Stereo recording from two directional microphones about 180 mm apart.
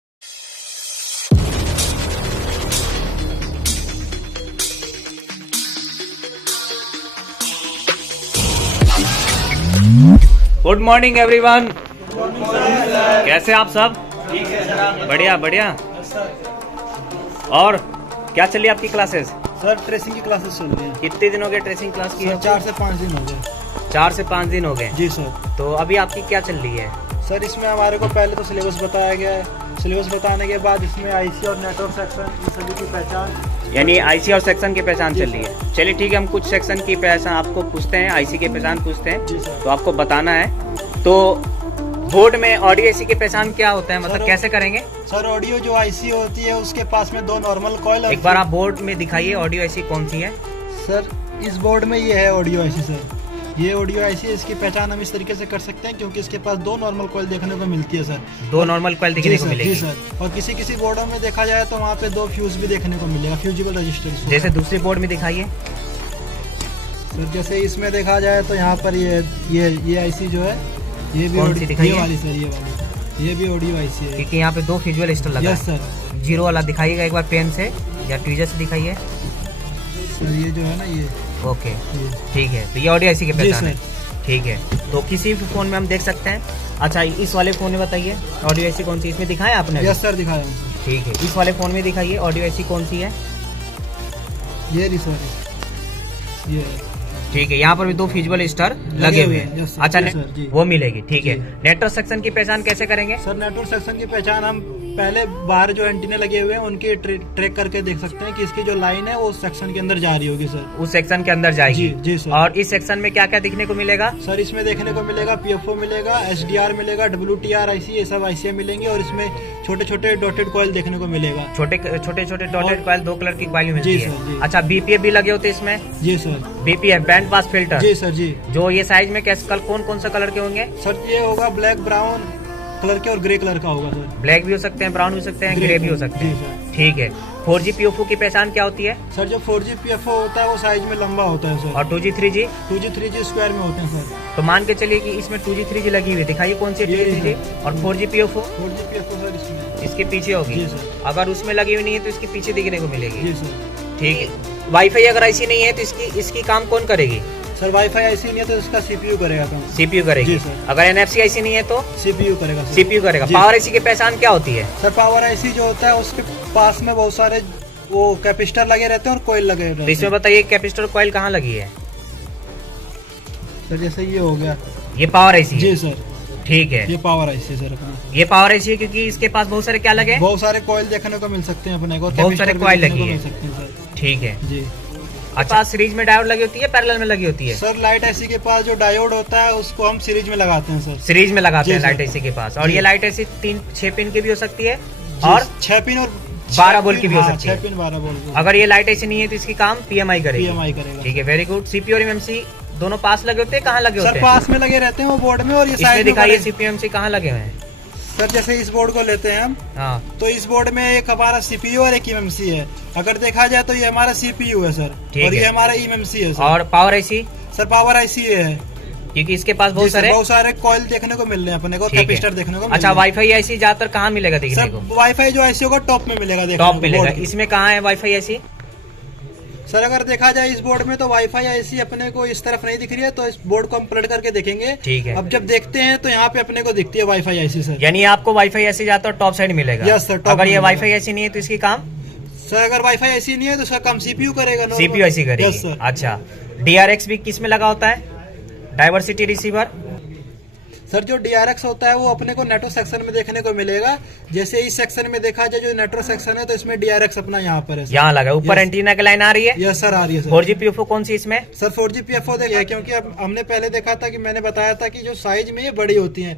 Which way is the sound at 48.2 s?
10° left (ahead or behind).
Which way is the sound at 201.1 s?
5° left (ahead or behind).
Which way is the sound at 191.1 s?
10° left (ahead or behind).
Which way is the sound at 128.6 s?
10° left (ahead or behind).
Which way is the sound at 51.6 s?
70° left (ahead or behind).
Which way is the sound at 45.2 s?
55° left (ahead or behind).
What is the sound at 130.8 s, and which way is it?
Music, 60° left (ahead or behind).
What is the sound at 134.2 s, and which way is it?
A man's voice, 10° left (ahead or behind).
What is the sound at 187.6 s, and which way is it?
Speech, 60° left (ahead or behind).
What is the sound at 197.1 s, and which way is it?
Speech, 55° left (ahead or behind).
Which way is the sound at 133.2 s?
65° left (ahead or behind).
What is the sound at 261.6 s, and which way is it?
Speech, 65° left (ahead or behind).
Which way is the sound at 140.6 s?
65° left (ahead or behind).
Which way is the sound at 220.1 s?
60° left (ahead or behind).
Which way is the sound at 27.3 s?
60° left (ahead or behind).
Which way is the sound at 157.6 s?
65° left (ahead or behind).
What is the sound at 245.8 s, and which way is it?
Speech, 5° left (ahead or behind).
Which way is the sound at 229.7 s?
65° left (ahead or behind).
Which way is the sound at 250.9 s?
65° left (ahead or behind).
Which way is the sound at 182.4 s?
5° left (ahead or behind).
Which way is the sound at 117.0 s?
55° left (ahead or behind).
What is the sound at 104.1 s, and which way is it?
A man's voice, 60° left (ahead or behind).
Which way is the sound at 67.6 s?
65° left (ahead or behind).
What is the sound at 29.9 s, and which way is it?
Speech, 60° left (ahead or behind).